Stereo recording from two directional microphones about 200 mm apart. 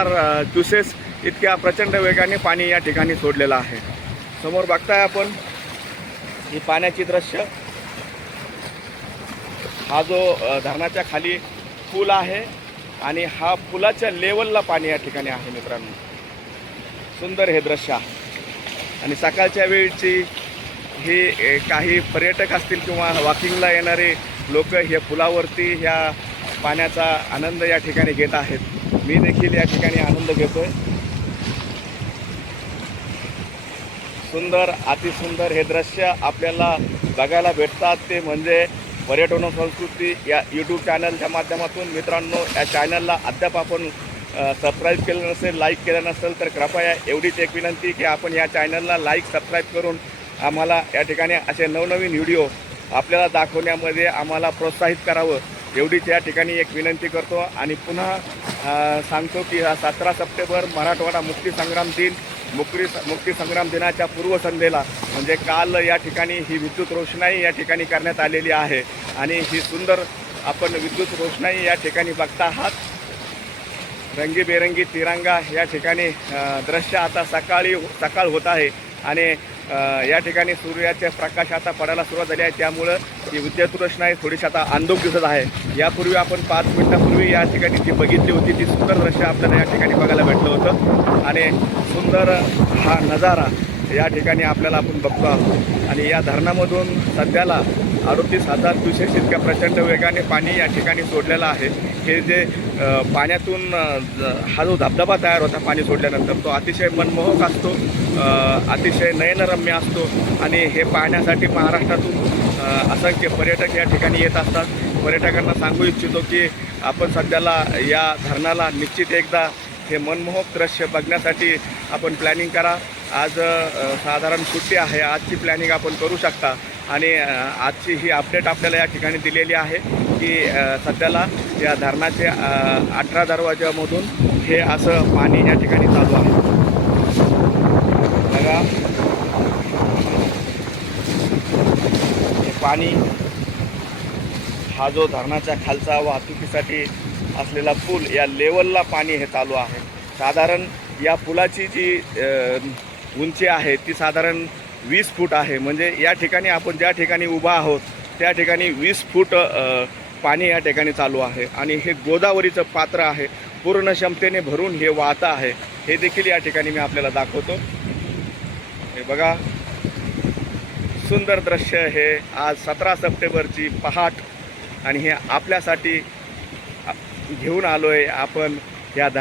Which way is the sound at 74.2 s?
5° left (ahead or behind).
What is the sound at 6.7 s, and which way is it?
Speech, 5° left (ahead or behind).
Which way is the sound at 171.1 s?
10° left (ahead or behind).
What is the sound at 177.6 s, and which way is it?
Speech, 15° left (ahead or behind).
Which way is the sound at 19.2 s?
20° left (ahead or behind).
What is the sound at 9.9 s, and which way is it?
Speech, 5° left (ahead or behind).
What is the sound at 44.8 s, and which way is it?
Speech, centre (ahead or behind).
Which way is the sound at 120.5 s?
10° left (ahead or behind).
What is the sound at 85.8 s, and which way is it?
Speech, 10° left (ahead or behind).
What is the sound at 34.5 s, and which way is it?
Speech, 5° left (ahead or behind).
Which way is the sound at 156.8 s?
10° left (ahead or behind).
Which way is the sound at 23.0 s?
10° left (ahead or behind).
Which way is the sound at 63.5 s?
5° left (ahead or behind).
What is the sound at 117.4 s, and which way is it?
Speech, 15° left (ahead or behind).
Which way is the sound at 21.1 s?
10° left (ahead or behind).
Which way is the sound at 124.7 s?
10° left (ahead or behind).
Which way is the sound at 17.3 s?
15° left (ahead or behind).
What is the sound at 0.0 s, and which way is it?
Speech, centre (ahead or behind).